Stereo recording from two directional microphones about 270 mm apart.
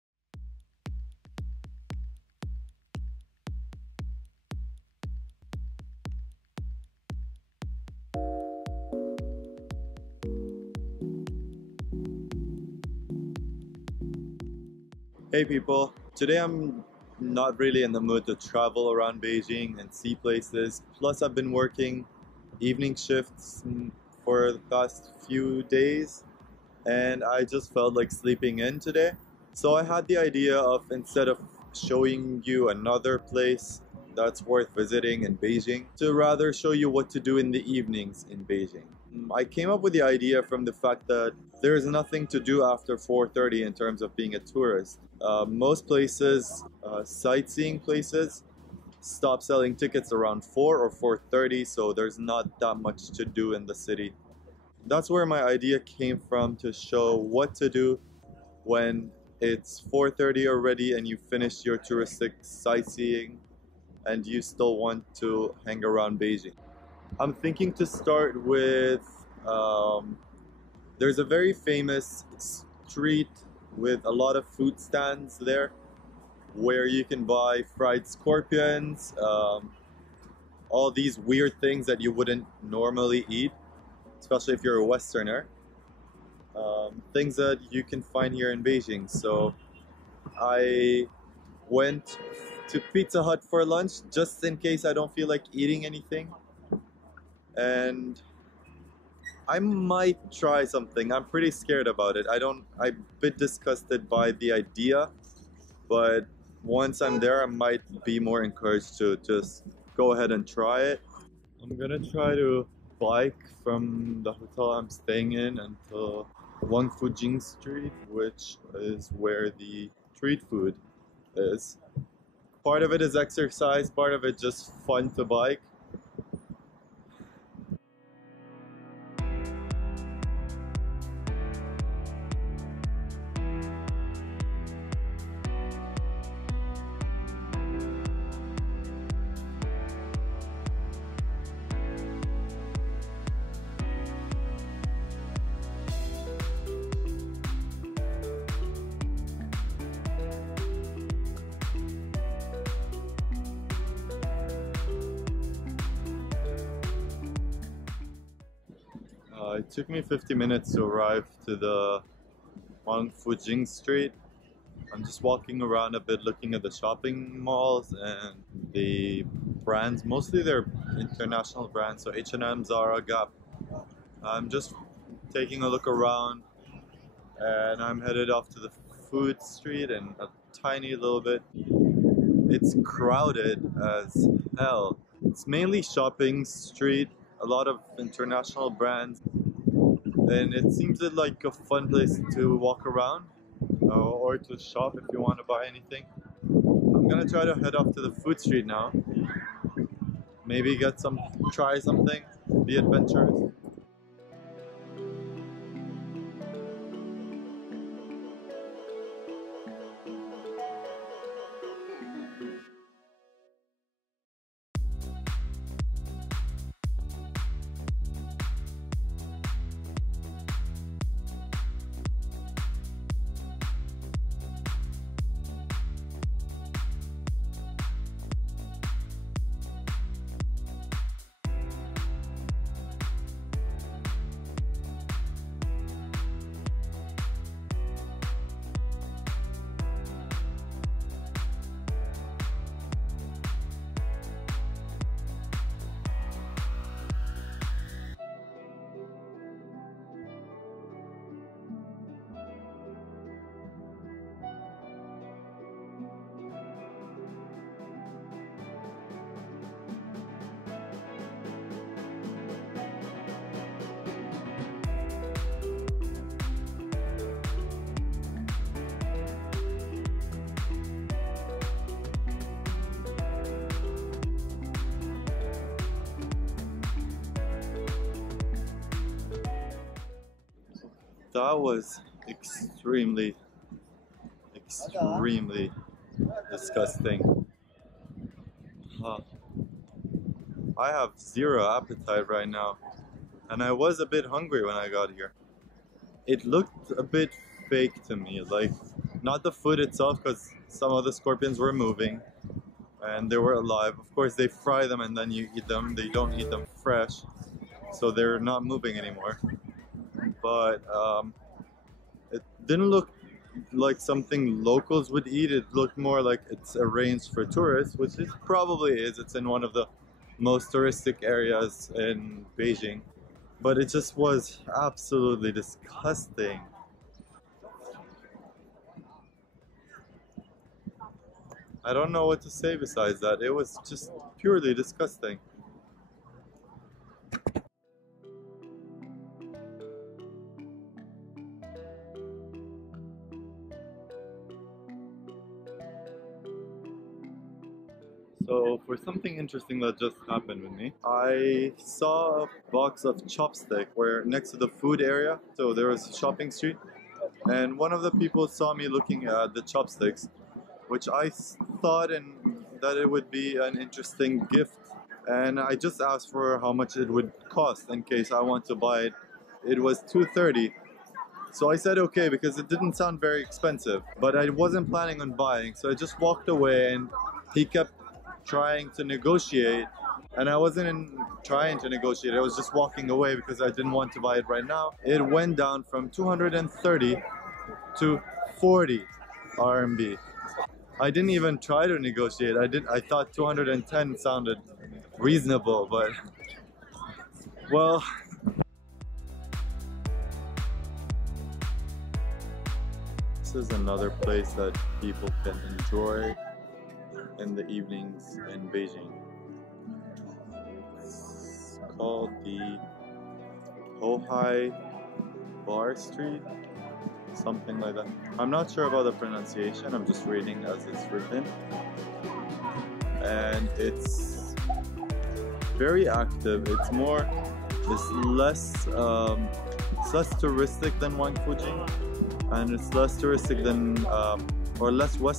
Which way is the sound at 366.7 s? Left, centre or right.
Centre.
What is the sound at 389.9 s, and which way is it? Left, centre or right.
Speech, centre.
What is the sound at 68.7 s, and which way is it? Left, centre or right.
Speech, centre.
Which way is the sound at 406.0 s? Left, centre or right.
Right.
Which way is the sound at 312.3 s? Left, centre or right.
Centre.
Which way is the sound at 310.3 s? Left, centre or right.
Right.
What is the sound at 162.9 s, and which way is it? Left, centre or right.
Speech, centre.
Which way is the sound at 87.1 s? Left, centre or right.
Centre.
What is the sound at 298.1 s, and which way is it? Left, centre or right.
Speech, centre.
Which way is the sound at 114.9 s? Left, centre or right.
Centre.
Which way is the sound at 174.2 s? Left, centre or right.
Centre.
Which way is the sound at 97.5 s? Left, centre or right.
Centre.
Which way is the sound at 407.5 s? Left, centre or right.
Centre.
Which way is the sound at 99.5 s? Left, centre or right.
Centre.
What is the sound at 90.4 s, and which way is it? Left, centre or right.
Speech, centre.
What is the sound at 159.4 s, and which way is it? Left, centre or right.
Speech, centre.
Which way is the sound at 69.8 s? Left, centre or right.
Right.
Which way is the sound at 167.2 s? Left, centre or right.
Right.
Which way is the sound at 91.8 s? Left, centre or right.
Centre.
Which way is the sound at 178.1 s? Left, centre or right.
Centre.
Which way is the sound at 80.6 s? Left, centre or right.
Centre.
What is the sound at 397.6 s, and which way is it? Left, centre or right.
Speech, centre.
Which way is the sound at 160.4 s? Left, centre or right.
Centre.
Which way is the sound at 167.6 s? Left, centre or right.
Centre.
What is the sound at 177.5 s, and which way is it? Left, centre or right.
Speech, right.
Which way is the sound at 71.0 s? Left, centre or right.
Centre.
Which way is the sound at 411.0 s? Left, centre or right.
Centre.